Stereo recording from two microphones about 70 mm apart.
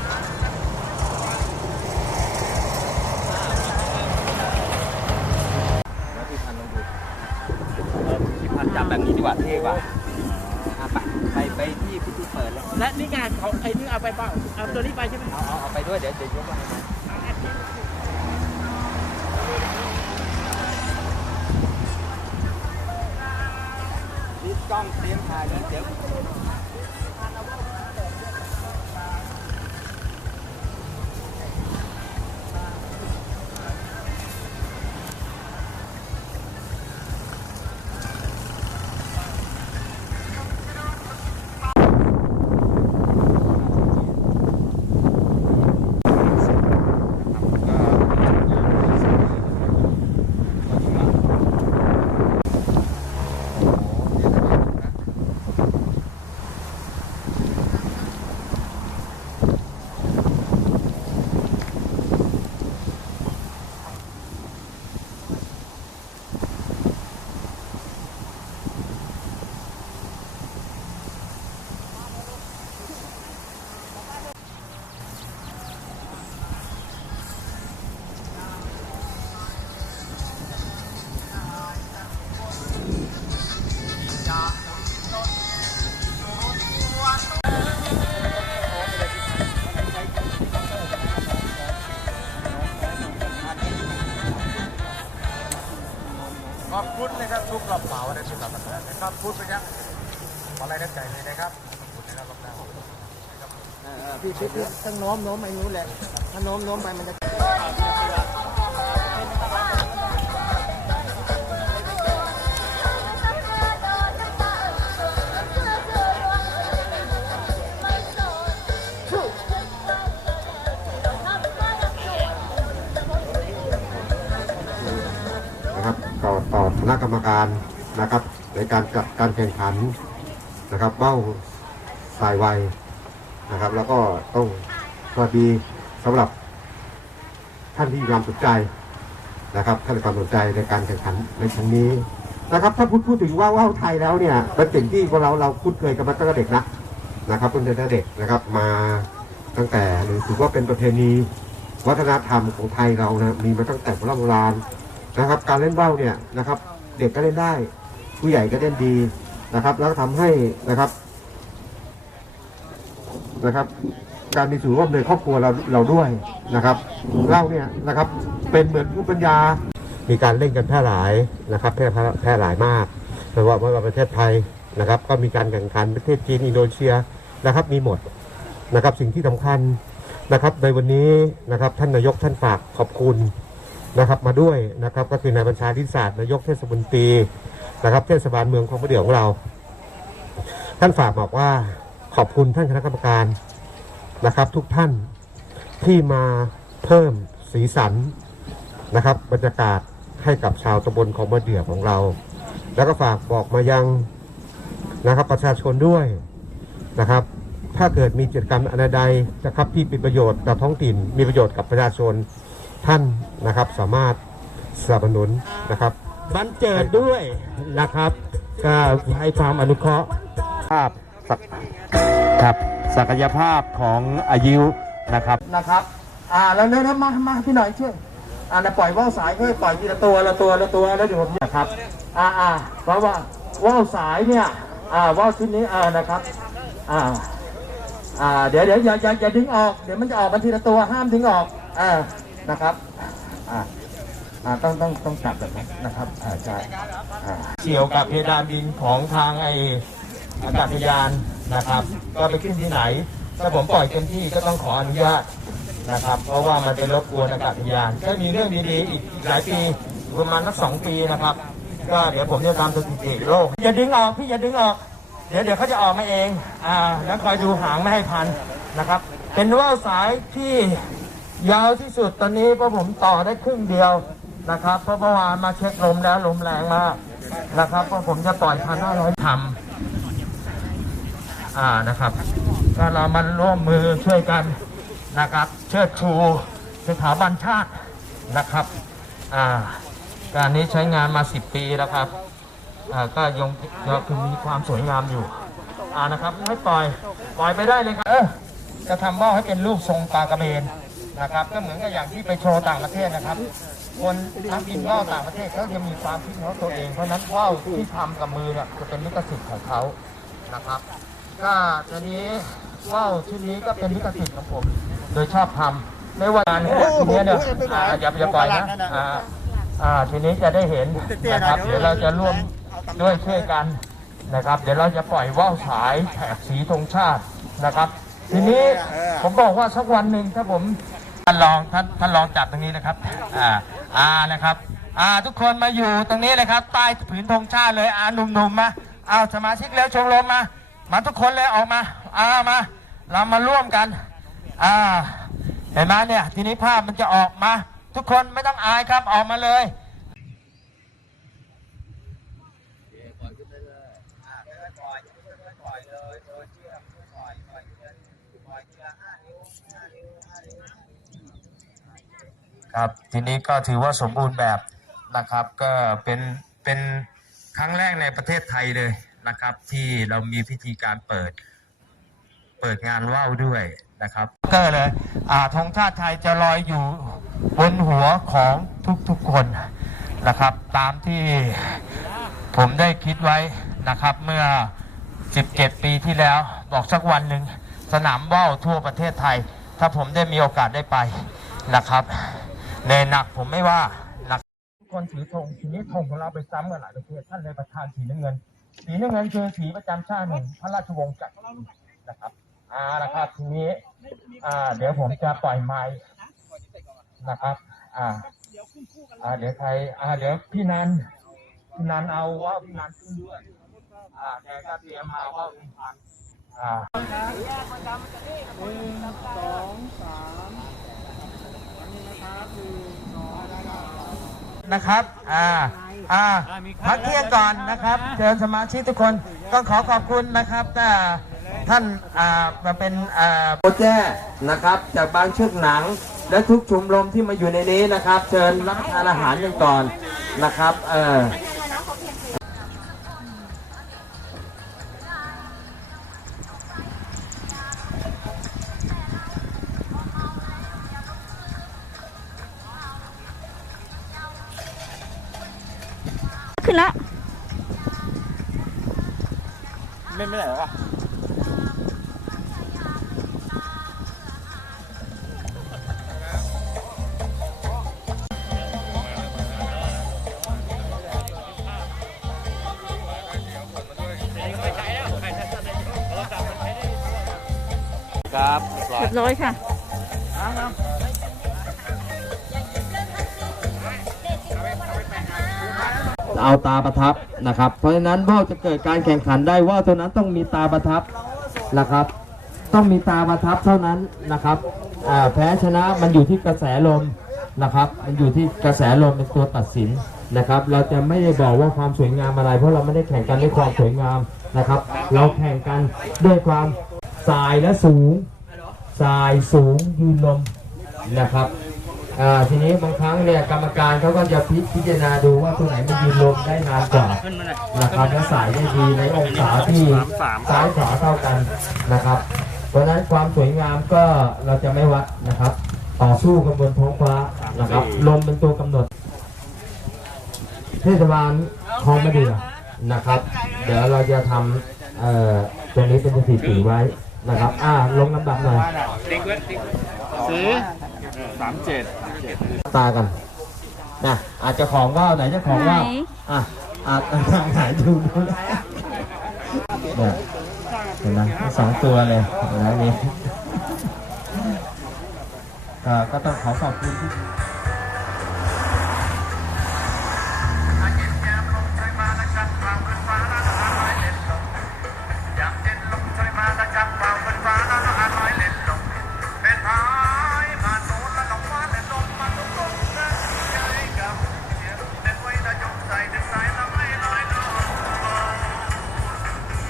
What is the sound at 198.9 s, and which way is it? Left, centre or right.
A man's voice, right.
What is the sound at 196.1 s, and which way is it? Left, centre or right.
A man's voice, right.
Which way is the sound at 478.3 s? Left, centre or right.
Right.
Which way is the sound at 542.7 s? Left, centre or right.
Left.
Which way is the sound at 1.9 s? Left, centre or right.
Right.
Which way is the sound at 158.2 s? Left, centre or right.
Right.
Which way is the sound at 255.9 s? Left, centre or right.
Left.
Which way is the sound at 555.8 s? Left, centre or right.
Left.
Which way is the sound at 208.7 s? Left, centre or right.
Right.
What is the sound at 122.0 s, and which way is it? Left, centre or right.
Music, left.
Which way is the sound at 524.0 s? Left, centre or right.
Left.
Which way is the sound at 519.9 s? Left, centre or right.
Left.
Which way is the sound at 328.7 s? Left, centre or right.
Left.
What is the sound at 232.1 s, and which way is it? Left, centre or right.
Speech, centre.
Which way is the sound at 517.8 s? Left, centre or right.
Centre.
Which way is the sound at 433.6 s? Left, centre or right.
Left.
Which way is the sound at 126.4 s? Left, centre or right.
Right.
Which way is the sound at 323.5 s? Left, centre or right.
Centre.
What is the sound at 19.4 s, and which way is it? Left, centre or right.
Vehicle, right.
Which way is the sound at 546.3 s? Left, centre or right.
Left.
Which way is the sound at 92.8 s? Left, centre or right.
Centre.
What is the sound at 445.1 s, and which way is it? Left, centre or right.
Music, right.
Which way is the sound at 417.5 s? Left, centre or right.
Left.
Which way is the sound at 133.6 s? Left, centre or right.
Right.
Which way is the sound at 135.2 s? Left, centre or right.
Right.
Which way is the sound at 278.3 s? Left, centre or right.
Left.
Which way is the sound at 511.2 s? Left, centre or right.
Left.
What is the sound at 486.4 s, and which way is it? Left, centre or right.
Speech, centre.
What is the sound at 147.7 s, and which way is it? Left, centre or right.
Speech, right.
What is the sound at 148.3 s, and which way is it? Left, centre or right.
A man's voice, right.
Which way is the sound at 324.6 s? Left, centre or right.
Left.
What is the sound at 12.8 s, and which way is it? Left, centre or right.
Speech, centre.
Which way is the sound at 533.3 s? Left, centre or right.
Left.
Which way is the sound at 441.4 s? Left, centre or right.
Left.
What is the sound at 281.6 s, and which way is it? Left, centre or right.
A man's voice, left.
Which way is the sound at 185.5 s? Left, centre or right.
Right.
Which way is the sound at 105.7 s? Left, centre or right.
Left.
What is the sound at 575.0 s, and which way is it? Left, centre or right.
Music, centre.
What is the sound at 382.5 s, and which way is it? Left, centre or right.
A man's voice, right.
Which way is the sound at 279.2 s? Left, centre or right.
Centre.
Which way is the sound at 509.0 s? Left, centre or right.
Left.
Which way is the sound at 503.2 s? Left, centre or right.
Centre.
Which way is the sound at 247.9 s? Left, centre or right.
Left.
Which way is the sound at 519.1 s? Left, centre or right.
Centre.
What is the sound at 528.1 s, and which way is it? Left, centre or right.
Speech, left.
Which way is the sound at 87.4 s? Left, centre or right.
Centre.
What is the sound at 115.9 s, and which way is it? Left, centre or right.
Music, left.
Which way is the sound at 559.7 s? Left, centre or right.
Left.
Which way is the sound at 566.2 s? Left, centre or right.
Centre.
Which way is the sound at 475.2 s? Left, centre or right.
Centre.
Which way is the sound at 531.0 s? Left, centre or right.
Centre.